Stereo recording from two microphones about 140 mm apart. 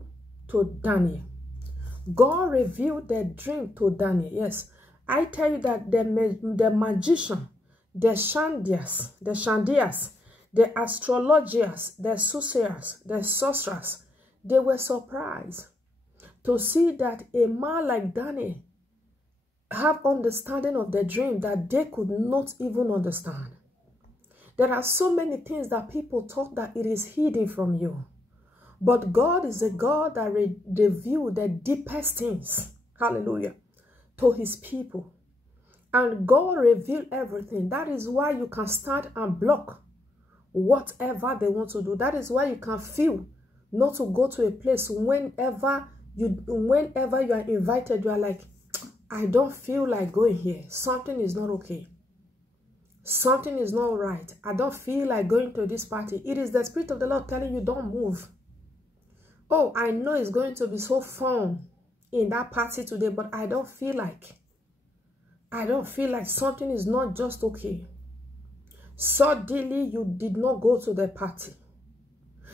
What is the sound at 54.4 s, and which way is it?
A woman's voice, 15° right (ahead or behind).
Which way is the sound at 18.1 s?
15° right (ahead or behind).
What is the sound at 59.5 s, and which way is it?
A woman's voice, 15° right (ahead or behind).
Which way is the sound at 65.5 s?
15° right (ahead or behind).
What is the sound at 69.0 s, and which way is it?
A woman's voice, 15° right (ahead or behind).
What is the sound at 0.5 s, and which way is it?
A woman's voice, 10° right (ahead or behind).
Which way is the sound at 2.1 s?
15° right (ahead or behind).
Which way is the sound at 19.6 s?
15° right (ahead or behind).